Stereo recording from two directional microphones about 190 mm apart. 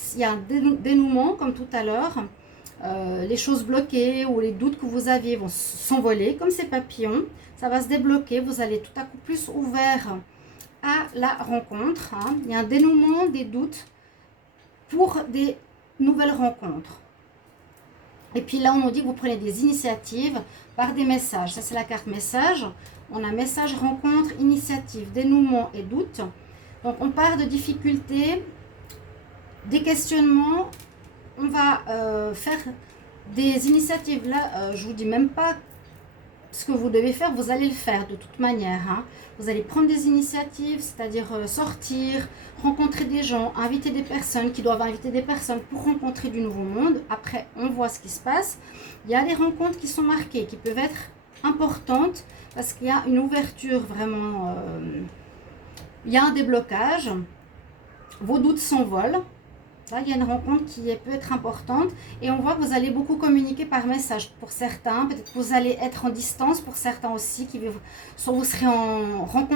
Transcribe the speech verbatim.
Il y a un dénouement comme tout à l'heure. Euh, les choses bloquées ou les doutes que vous aviez vont s'envoler comme ces papillons. Ça va se débloquer. Vous allez tout à coup plus ouvert à la rencontre. Hein. Il y a un dénouement des doutes pour des nouvelles rencontres. Et puis là, on nous dit que vous prenez des initiatives par des messages. Ça, c'est la carte message. On a message, rencontre, initiative, dénouement et doute. Donc, on part de difficultés, des questionnements. On va euh, faire des initiatives. Là, euh, je ne vous dis même pas ce que vous devez faire. Vous allez le faire de toute manière. Hein. Vous allez prendre des initiatives, c'est-à-dire euh, sortir, rencontrer des gens, inviter des personnes qui doivent inviter des personnes pour rencontrer du nouveau monde. Après, on voit ce qui se passe. Il y a des rencontres qui sont marquées, qui peuvent être importantes parce qu'il y a une ouverture vraiment. Euh, il y a un déblocage. Vos doutes s'envolent. Là, il y a une rencontre qui est, peut être importante et on voit que vous allez beaucoup communiquer par message pour certains. Peut-être que vous allez être en distance pour certains aussi, qui soit vous serez en rencontre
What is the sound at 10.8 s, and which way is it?
A woman's voice, 45° left (ahead or behind).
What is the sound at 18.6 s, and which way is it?
A woman's voice, 45° left (ahead or behind).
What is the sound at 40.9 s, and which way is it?
A woman's voice, 45° left (ahead or behind).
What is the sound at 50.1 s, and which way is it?
A woman's voice, 45° left (ahead or behind).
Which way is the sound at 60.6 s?
45° left (ahead or behind).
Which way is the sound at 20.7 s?
45° left (ahead or behind).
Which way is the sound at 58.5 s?
45° left (ahead or behind).